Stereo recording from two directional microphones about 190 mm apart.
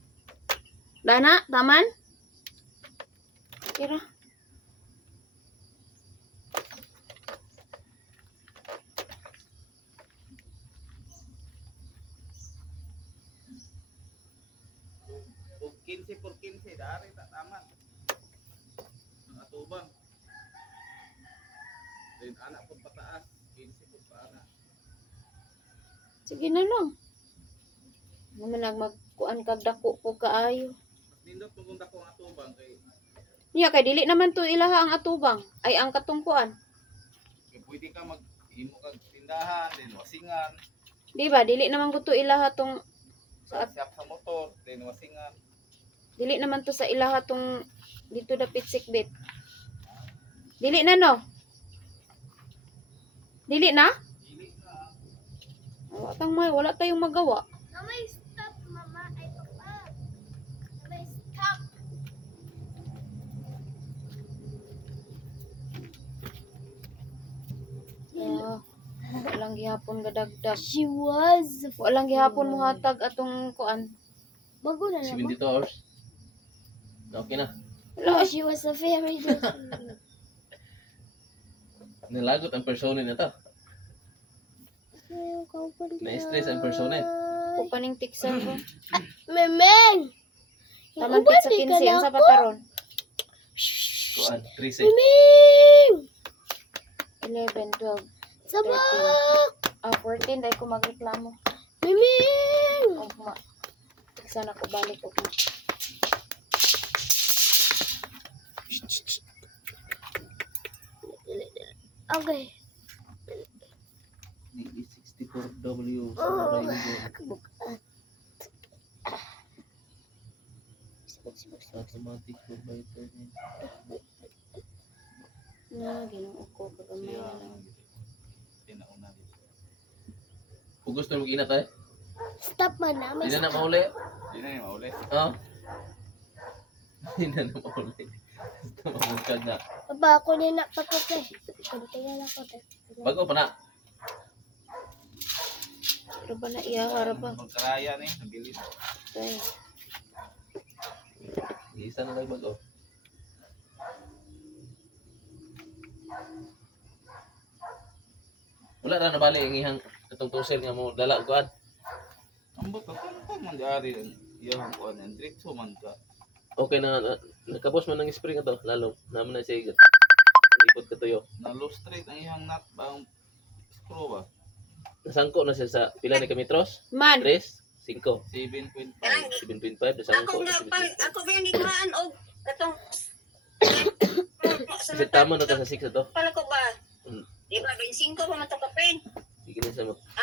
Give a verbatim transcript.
Dana, taman? Kira. quince por quince dari tak taman. Atubang. Dan anak pun pataas, quince por anak. Sige na lang. Naman lang magkuan kag dako ko kaayo. Nindot tungkol dako ang atubang kay. Iya kay dili naman to ilaha ang atubang ay ang katungkuan. Kay pwede ka mag imo kag tindahan, din wasingan. Di ba dili naman gusto ilaha tong sa sa motor, din wasingan. Dili naman to sa ilaha tong dito dapit sikbit. Dili na no? Dili na? Dili na. Wala tang may, wala tayong magawa. May stop mama, ay papa. May stop. Ah, walang gihapon gadagdag. She was. Walang gihapon mo hatag atong kuan. Bago na na. seventy-two hours. Okay na. No, she was a very good. Nalagot ang personin na to. Na-stress ang personin. Kupaning tiksan ko. Memeng! Taman pit sa quince ang sa pataron. Kuan, thirteen. Memeng! eleven, twelve, thirteen. Ah, fourteen. Dahil ko magreklamo. Memeng! Oh, tiksan ako, balik ko. Okay. D E sixty-four W. Oh. Automatic provider. Na, ginoo ko kagamay na lang. Tinauna dito. Kung gusto mo mag-inat eh? Stop man na. Hindi na na mauli. Hindi na na mauli. Oo. Hindi na na mauli. Basta mamungkag na. Aba, ako na na tapos eh. Kaya na ako. Bago pa na. Pero ba na iya harap ba? Magkaraya na eh. Nabilis. Okay. Isa na lang bago. Wala na nabali ang ihang itong tusel nga mo dala kuan. Ambot ka kung man diari iyang kuan and diretso man ka. Okay na, na nakabos man ng spring ito lalo naman na siya ipot ka tuyo. Na low straight ang ihang nut ba ang screw ba? Nasangko na siya sa pila ni kamitros? Man. three, five. seven point five. seven point five nasangko na seven point five. Ako ba yung gikuhaan o katong kasi tama na ito sa six ito. Pala ko ba? Hmm. Di ba, twenty-five pa matapapin. Sige na sa mo.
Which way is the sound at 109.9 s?
5° left (ahead or behind).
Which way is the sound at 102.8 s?
20° right (ahead or behind).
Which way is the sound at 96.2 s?
20° right (ahead or behind).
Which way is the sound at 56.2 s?
10° left (ahead or behind).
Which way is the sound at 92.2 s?
30° left (ahead or behind).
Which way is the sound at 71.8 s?
10° left (ahead or behind).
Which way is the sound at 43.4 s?
10° left (ahead or behind).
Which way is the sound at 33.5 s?
10° left (ahead or behind).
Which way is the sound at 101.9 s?
25° left (ahead or behind).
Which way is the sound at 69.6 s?
10° left (ahead or behind).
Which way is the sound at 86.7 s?
15° left (ahead or behind).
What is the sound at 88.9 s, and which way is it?
A child's voice, 25° left (ahead or behind).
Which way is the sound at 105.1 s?
20° right (ahead or behind).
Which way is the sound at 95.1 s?
30° left (ahead or behind).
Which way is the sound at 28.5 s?
10° left (ahead or behind).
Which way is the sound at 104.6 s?
20° right (ahead or behind).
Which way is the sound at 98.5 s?
25° left (ahead or behind).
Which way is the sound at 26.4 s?
10° left (ahead or behind).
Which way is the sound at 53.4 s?
10° left (ahead or behind).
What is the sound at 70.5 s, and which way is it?
Child singing, 25° left (ahead or behind).